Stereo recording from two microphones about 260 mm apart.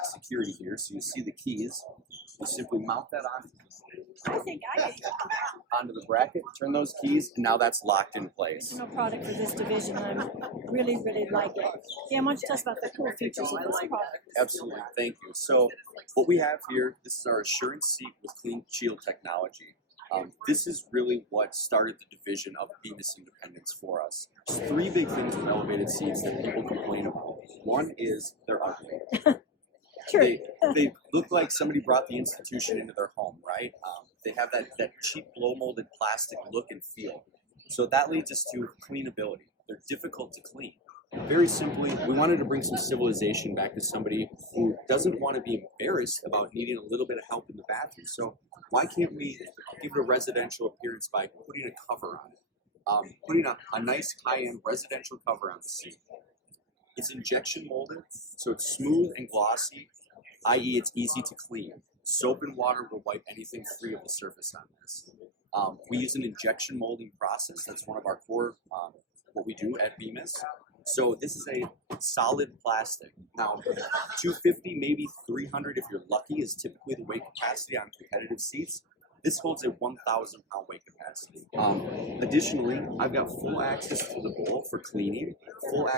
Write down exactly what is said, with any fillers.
security here. So you see the keys. You simply mount that on I think I onto the bracket, turn those keys, and now that's locked in place. Original product for this division. I really, really like it. Dan, why don't you tell us about the cool features of this product? Absolutely. Thank you. So what we have here, this is our Assurance Seat with Clean Shield technology. Um, this is really what started the division of Bemis Independence for us. There's three big things with elevated seats that people complain about. One is they're ugly. True. They, they look like somebody brought the institution into their home, right? Um, they have that, that cheap blow-molded plastic look and feel. So that leads us to cleanability. They're difficult to clean. Very simply, we wanted to bring some civilization back to somebody who doesn't want to be embarrassed about needing a little bit of help in the bathroom. So why can't we give it a residential appearance by putting a cover on it? Um, putting a, a nice high-end residential cover on the seat. It's injection molded, so it's smooth and glossy, that is it's easy to clean. Soap and water will wipe anything free of the surface on this. Um, we use an injection molding process. That's one of our core, um, what we do at Bemis. So this is a solid plastic. Now, two fifty, maybe three hundred if you're lucky, is typically the weight capacity on competitive seats. This holds a one thousand pound weight capacity. Um, additionally, I've got full access to the bowl for cleaning, full access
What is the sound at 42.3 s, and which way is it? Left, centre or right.
Speech, centre.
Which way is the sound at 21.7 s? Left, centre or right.
Centre.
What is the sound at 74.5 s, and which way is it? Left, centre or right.
Speech, centre.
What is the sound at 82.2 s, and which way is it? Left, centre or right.
Speech, centre.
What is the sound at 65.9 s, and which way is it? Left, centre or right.
Speech, centre.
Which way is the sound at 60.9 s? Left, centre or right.
Centre.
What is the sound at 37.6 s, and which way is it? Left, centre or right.
Speech, centre.